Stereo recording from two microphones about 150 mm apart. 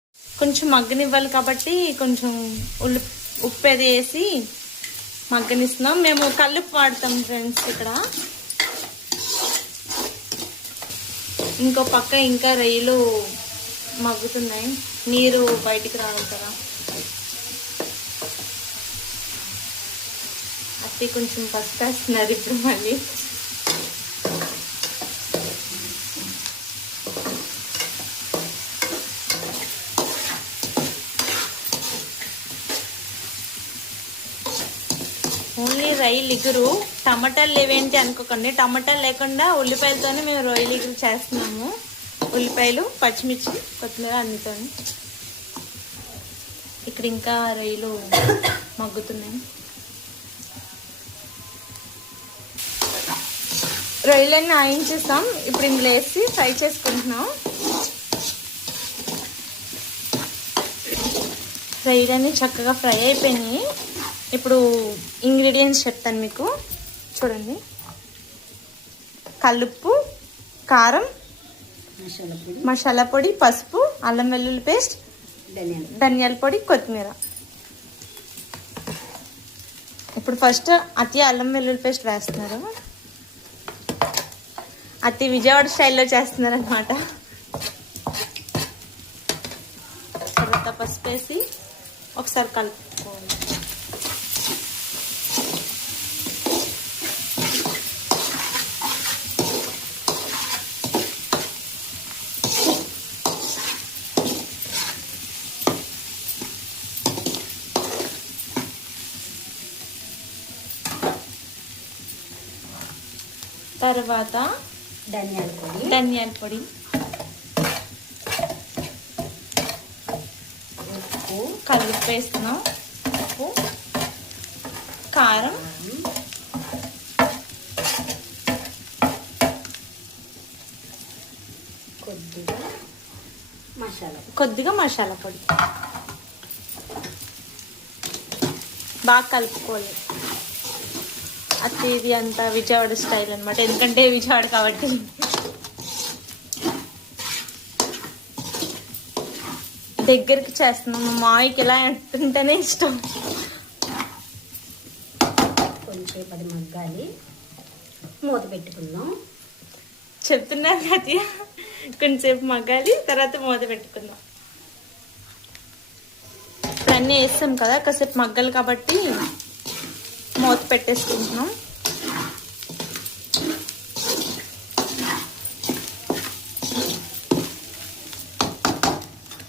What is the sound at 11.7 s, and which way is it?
Stir, 45° left (ahead or behind).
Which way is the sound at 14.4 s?
45° left (ahead or behind).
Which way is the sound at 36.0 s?
45° left (ahead or behind).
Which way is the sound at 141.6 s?
25° left (ahead or behind).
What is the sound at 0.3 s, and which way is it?
Stir, 45° left (ahead or behind).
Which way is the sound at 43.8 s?
35° left (ahead or behind).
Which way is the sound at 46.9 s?
35° left (ahead or behind).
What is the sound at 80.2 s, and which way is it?
A woman's voice, 25° left (ahead or behind).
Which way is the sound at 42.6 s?
45° left (ahead or behind).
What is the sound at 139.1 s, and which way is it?
A woman's voice, 30° left (ahead or behind).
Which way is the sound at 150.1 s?
25° left (ahead or behind).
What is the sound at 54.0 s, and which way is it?
Speech, 20° left (ahead or behind).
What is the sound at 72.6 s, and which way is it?
A woman's voice, 20° left (ahead or behind).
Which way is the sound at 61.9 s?
30° left (ahead or behind).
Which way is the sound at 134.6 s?
30° left (ahead or behind).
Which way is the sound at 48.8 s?
30° left (ahead or behind).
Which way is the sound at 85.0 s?
20° left (ahead or behind).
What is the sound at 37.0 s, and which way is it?
Speech, 40° left (ahead or behind).